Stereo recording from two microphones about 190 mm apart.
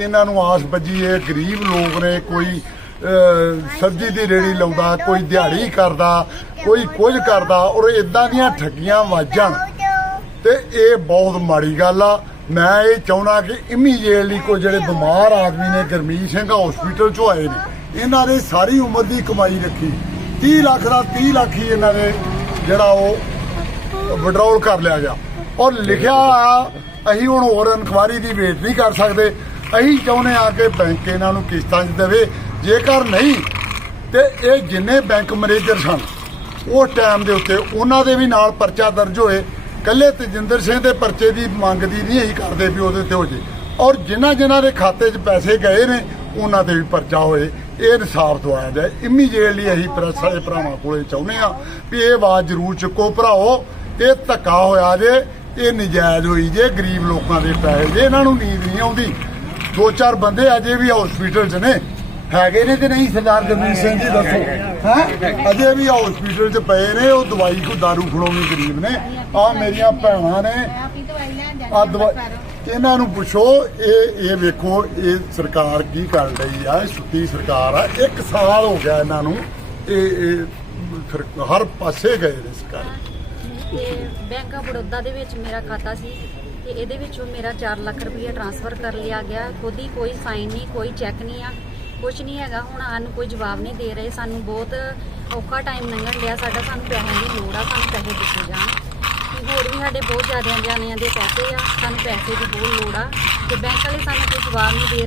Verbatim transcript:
ਇਹਨਾਂ ਨੂੰ ਆਸ ਬੱਜੀ ਹੈ ਗਰੀਬ ਲੋਕ ਨੇ, ਕੋਈ ਸਬਜ਼ੀ ਦੀ ਰੇੜੀ ਲਾਉਂਦਾ, ਕੋਈ ਦਿਹਾੜੀ ਕਰਦਾ, ਕੋਈ ਕੁਝ ਕਰਦਾ, ਔਰ ਇਦਾਂ ਦੀਆਂ ਠੱਗੀਆਂ ਵੱਜਣ ਤੇ ਇਹ ਬਹੁਤ ਮਾੜੀ ਗੱਲ ਆ। ਮੈਂ ਇਹ ਚਾਹੁੰਦਾ ਕਿ ਇਮੀਡੀਏਟਲੀ ਕੋਈ ਜਿਹੜੇ ਬਿਮਾਰ ਆਦਮੀ ਨੇ ਗੁਰਮੀਤ ਸਿੰਘ ਹਸਪੀਟਲ ਚੋਂ ਆਏ ਨੇ, ਇਹਨਾਂ ਨੇ ਸਾਰੀ ਉਮਰ ਦੀ ਕਮਾਈ ਰੱਖੀ, ਤੀਹ ਲੱਖ ਦਾ ਤੀਹ ਲੱਖ ਹੀ ਇਹਨਾਂ ਨੇ ਜਿਹੜਾ ਉਹ ਵਿਡਰਾਲ ਕਰ ਲਿਆ ਗਿਆ ਔਰ ਲਿਖਿਆ ਆ। ਅਸੀਂ ਹੁਣ ਹੋਰ ਇਨਕੁਆਇਰੀ ਦੀ ਵੇਟ ਨਹੀਂ ਕਰ ਸਕਦੇ। ਅਸੀਂ ਚਾਹੁੰਦੇ ਆ ਕਿ ਬੈਂਕ ਇਹਨਾਂ ਨੂੰ ਕਿਸ਼ਤਾਂ 'ਚ ਦੇਵੇ, ਜੇਕਰ ਨਹੀਂ ਤੇ ਇਹ ਜਿੰਨੇ ਬੈਂਕ ਮੈਨੇਜਰ ਸਨ ਉਸ ਟਾਈਮ ਦੇ ਉੱਤੇ ਉਹਨਾਂ ਦੇ ਵੀ ਨਾਲ ਪਰਚਾ ਦਰਜ ਹੋਏ। ਕੱਲੇ ਤੇਜਿੰਦਰ ਸਿੰਘ ਦੇ ਪਰਚੇ ਦੀ ਮੰਗ ਦੀ ਨਹੀਂ ਅਸੀਂ ਕਰਦੇ ਵੀ ਉਹਦੇ ਤੇ ਹੋ ਜੇ, ਔਰ ਜਿਨ੍ਹਾਂ ਜਿਨ੍ਹਾਂ ਦੇ ਖਾਤੇ 'ਚ ਪੈਸੇ ਗਏ ਨੇ ਉਹਨਾਂ ਤੇ ਵੀ ਪਰਚਾ ਹੋਏ। ਇਹ ਇਨਸਾਫ ਦਵਾਇਆ ਜਾਏ ਇਮੀਡੀਏਟਲੀ। ਅਸੀਂ ਪ੍ਰੈਸ ਵਾਲੇ ਭਰਾਵਾਂ ਕੋਲੇ ਚਾਹੁੰਦੇ ਆ ਵੀ ਇਹ ਆਵਾਜ਼ ਜ਼ਰੂਰ ਚੁੱਕੋ ਭਰਾਓ, ਇਹ ਧੱਕਾ ਹੋਇਆ ਜੇ, ਇਹ ਨਜਾਇਜ਼ ਹੋਈ ਜੇ, ਗਰੀਬ ਲੋਕਾਂ ਦੇ ਪੈਸੇ ਜੇ, ਇਹਨਾਂ ਨੂੰ ਨੀਂਦ ਨਹੀਂ ਆਉਂਦੀ। ਦੋ ਚਾਰ ਬੰਦੇ ਅਜੇ ਵੀ ਹਸਪੀਟਲ 'ਚ ਨੇ, ਹੈਗੇ ਨੇ ਕਿ ਨਹੀਂ ਸਰਦਾਰ ਗੁਰਮੀਤ ਸਿੰਘ ਜੀ ਦੱਸੋ? ਹੈ ਅਜੇ ਵੀ ਹਸਪੀਟਲ 'ਚ ਪਏ ਨੇ, ਉਹ ਦਵਾਈ ਕੋ ਦਾਰੂ ਖੜਾਉਣੀ ਗਰੀਬ ਨੇ। ਆਹ ਮੇਰੀਆਂ ਭੈਣਾਂ ਨੇ, ਆ ਦਵਾਈ ਇਹਨਾਂ ਨੂੰ ਪੁੱਛੋ। ਇਹ ਇਹ ਵੇਖੋ ਇਹ ਸਰਕਾਰ ਕੀ ਕਰ ਰਹੀ ਆ, ਸੁੱਤੀ ਸਰਕਾਰ ਆ। ਇੱਕ ਸਾਲ ਹੋ ਗਿਆ ਇਹਨਾਂ ਨੂੰ, ਇਹ ਹਰ ਪਾਸੇ ਗਏ ਨੇ ਸਰਕਾਰ। ਬੈਂਕ ਆਫ ਬੜੌਦਾ ਦੇ ਵਿੱਚ ਮੇਰਾ ਖਾਤਾ ਸੀ ਤੇ ਇਹਦੇ ਵਿੱਚੋਂ ਮੇਰਾ ਚਾਰ ਲੱਖ ਰੁਪਇਆ ਟ੍ਰਾਂਸਫਰ ਕਰ ਲਿਆ ਗਿਆ। ਖੁਦ ਹੀ ਕੋਈ ਸਾਈਨ ਨਹੀਂ, ਕੋਈ ਚੈੱਕ ਨਹੀਂ ਆ, ਕੁਛ ਨਹੀਂ ਹੈਗਾ। ਹੁਣ ਸਾਨੂੰ ਕੋਈ ਜਵਾਬ ਨਹੀਂ ਦੇ ਰਹੇ। ਸਾਨੂੰ ਬਹੁਤ ਔਖਾ ਟਾਈਮ ਲੰਘਣ ਲਿਆ ਸਾਡਾ, ਸਾਨੂੰ ਪੈਸਿਆਂ ਦੀ ਲੋੜ ਆ, ਸਾਨੂੰ ਪੈਸੇ ਦਿੱਤੇ ਜਾਣ। ਹੋਰ ਵੀ ਸਾਡੇ ਬਹੁਤ ਜ਼ਿਆਦਾ ਜਾਣਿਆਂ ਦੇ ਪੈਸੇ ਆ, ਸਾਨੂੰ ਪੈਸੇ ਦੀ ਬਹੁਤ ਲੋੜ ਆ ਤੇ ਬੈਂਕ ਵਾਲੇ ਸਾਨੂੰ ਕੋਈ ਜਵਾਬ ਨਹੀਂ ਦੇ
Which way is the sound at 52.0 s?
5° right (ahead or behind).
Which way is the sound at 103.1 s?
30° right (ahead or behind).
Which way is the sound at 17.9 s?
15° left (ahead or behind).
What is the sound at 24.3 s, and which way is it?
Speech, 5° right (ahead or behind).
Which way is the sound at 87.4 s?
5° right (ahead or behind).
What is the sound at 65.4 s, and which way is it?
Speech, 15° left (ahead or behind).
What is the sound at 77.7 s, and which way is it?
A man's voice, 15° right (ahead or behind).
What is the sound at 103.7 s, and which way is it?
Speech, 30° right (ahead or behind).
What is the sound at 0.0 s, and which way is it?
A man's voice, 5° right (ahead or behind).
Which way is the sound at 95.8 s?
25° right (ahead or behind).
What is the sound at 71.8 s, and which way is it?
A man's voice, 10° right (ahead or behind).